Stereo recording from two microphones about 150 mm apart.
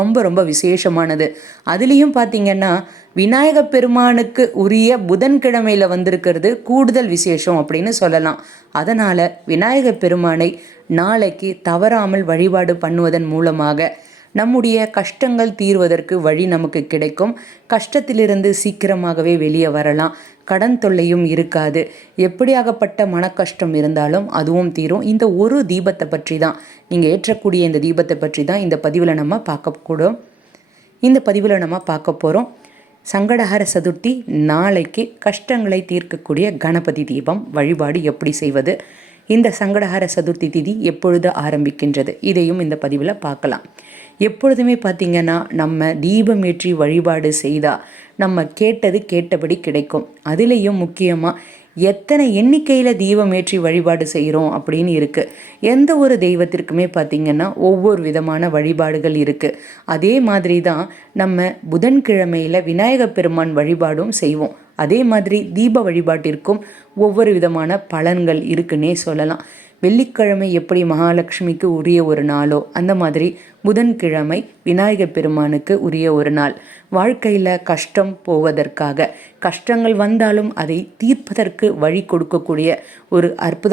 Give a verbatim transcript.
ரொம்ப ரொம்ப விசேஷமானது. அதுலேயும் பார்த்தீங்கன்னா விநாயக பெருமானுக்கு உரிய புதன்கிழமையில வந்திருக்கிறது கூடுதல் விசேஷம் அப்படின்னு சொல்லலாம். அதனால் விநாயக பெருமானை நாளைக்கு தவறாமல் வழிபாடு பண்ணுவதன் மூலமாக நம்முடைய கஷ்டங்கள் தீர்வதற்கு வழி நமக்கு கிடைக்கும். கஷ்டத்திலிருந்து சீக்கிரமாகவே வெளியே வரலாம். கடன் தொல்லையும் இருக்காது. எப்படியாகப்பட்ட மன கஷ்டம் இருந்தாலும் அதுவும் தீரும். இந்த ஒரு தீபத்தை பற்றி தான், நீங்கள் ஏற்றக்கூடிய இந்த தீபத்தை பற்றி தான் இந்த பதிவில் நம்ம பார்க்கக்கூடும். இந்த பதிவில் நம்ம பார்க்க போகிறோம் சங்கடஹர சதுர்த்தி நாளைக்கு கஷ்டங்களை தீர்க்கக்கூடிய கணபதி தீபம் வழிபாடு எப்படி செய்வது, இந்த சங்கடஹர சதுர்த்தி திதி எப்பொழுது ஆரம்பிக்கின்றது, இதையும் இந்த பதிவில் பார்க்கலாம். எப்பொழுதுமே பார்த்திங்கன்னா நம்ம தீபம் ஏற்றி வழிபாடு செய்தால் நம்ம கேட்டது கேட்டபடி கிடைக்கும். அதுலேயும் முக்கியமாக எத்தனை எண்ணிக்கையில் தீபம் ஏற்றி வழிபாடு செய்கிறோம் அப்படின்னு இருக்குது. எந்த ஒரு தெய்வத்திற்குமே பார்த்திங்கன்னா ஒவ்வொரு விதமான வழிபாடுகள் இருக்குது. அதே மாதிரி தான் நம்ம புதன்கிழமையில் விநாயக பெருமான் வழிபாடும் செய்வோம். அதே மாதிரி தீப வழிபாட்டிற்கும் ஒவ்வொரு விதமான பலன்கள் இருக்குன்னே சொல்லலாம். வெள்ளிக்கிழமை எப்படி மகாலட்சுமிக்கு உரிய ஒரு நாளோ அந்த மாதிரி புதன்கிழமை விநாயக பெருமானுக்கு உரிய ஒரு நாள். வாழ்க்கையில் கஷ்டம் போவதற்காக, கஷ்டங்கள் வந்தாலும் அதை தீர்ப்பதற்கு வழி கொடுக்கக்கூடிய ஒரு அற்புத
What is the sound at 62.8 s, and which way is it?
Speech, 15° right (ahead or behind).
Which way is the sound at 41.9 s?
20° right (ahead or behind).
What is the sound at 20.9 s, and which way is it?
Speech, 20° right (ahead or behind).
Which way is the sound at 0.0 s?
15° right (ahead or behind).